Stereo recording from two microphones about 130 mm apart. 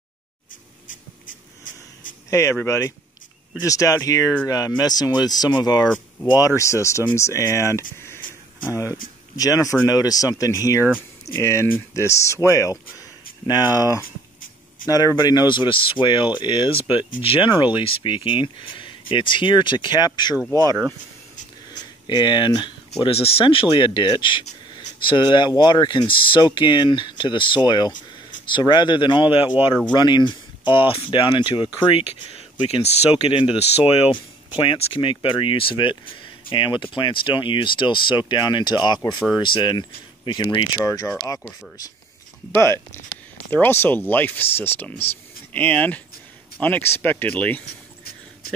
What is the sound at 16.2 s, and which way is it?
Speech, 40° left (ahead or behind).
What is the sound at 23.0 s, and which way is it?
Speech, 50° left (ahead or behind).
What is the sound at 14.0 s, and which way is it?
Writing, 90° left.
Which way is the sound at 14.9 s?
30° left (ahead or behind).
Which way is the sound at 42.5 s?
20° left (ahead or behind).